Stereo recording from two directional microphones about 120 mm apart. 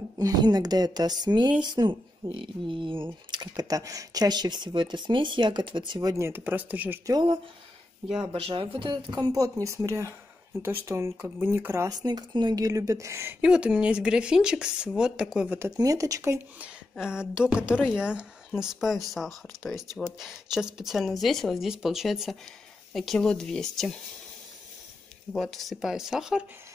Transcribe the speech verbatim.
иногда это смесь, ну, и как это, чаще всего это смесь ягод. Вот сегодня это просто жертёла. Я обожаю вот этот компот, несмотря на то, что он как бы не красный, как многие любят. И вот у меня есть графинчик с вот такой вот отметочкой, до которой я насыпаю сахар. То есть вот сейчас специально взвесила, здесь получается кило двести. Вот, всыпаю сахар.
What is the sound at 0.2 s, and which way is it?
Speech, 35° right (ahead or behind).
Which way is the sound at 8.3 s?
55° right (ahead or behind).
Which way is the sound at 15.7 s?
30° right (ahead or behind).